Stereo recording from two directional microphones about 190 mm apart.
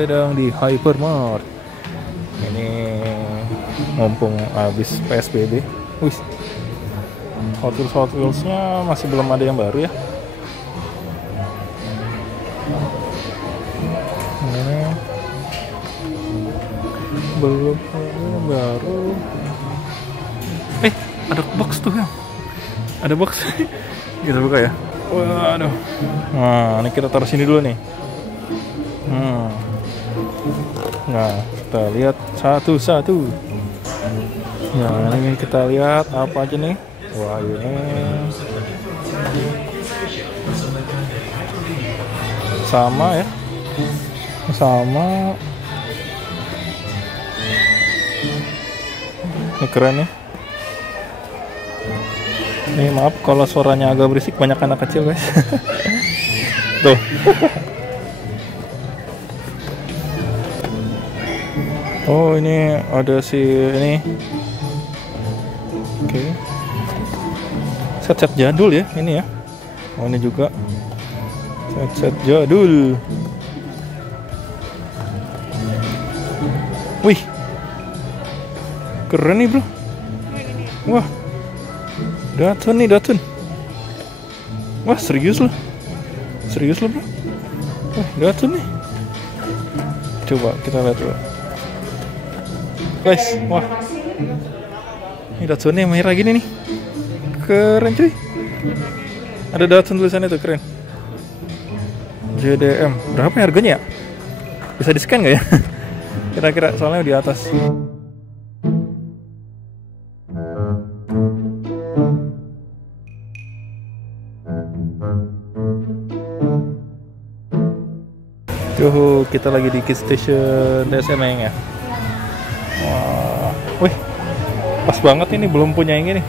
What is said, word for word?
Sedang di Hypermart. Ini mumpung habis P S B B. Wih, Hot Wheels Hot Wheels-nya masih belum ada yang baru ya. Ini belum ada yang baru. Eh, ada box tuh ya. Ada box. Kita buka ya. Waduh. Nah, ini kita taruh sini dulu nih. Hmm. Nah, kita lihat satu-satu. Nah, ini kita lihat apa aja nih. Wah, ini sama ya, sama. Ini keren ya. Ini maaf kalau suaranya agak berisik, banyak anak kecil guys. Tuh. Oh, ini ada si ini. Oke. Okay. Set-set jadul ya ini ya. Oh, ini juga set-set jadul. Wih, keren nih bro. Wah, Datsun nih, Datsun. Wah, serius loh. Serius loh bro. Wah, Datsun nih. Coba kita lihat bro. Guys, wah, ini Datsunnya merah gini nih, keren cuy. Ada Datsun tulisannya tuh, keren. J D M, berapa ya harganya ya? Bisa di scan nggak ya? Kira-kira soalnya di atas. Tuh, kita lagi di Kids Station D S M ya. Wah, wih, pas banget ini, belum punya yang ini.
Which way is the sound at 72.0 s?
Centre (ahead or behind).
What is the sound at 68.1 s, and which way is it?
Speech, centre (ahead or behind).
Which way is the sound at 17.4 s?
20° left (ahead or behind).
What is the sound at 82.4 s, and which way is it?
Speech, centre (ahead or behind).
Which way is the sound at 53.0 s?
Centre (ahead or behind).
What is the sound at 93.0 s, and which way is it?
Speech, 5° right (ahead or behind).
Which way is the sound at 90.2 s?
Centre (ahead or behind).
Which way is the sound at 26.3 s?
5° right (ahead or behind).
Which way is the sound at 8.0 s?
5° left (ahead or behind).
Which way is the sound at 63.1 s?
Centre (ahead or behind).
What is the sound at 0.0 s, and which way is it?
Speech, 10° right (ahead or behind).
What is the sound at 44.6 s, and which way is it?
Speech, 25° right (ahead or behind).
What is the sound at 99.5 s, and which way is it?
Speech, centre (ahead or behind).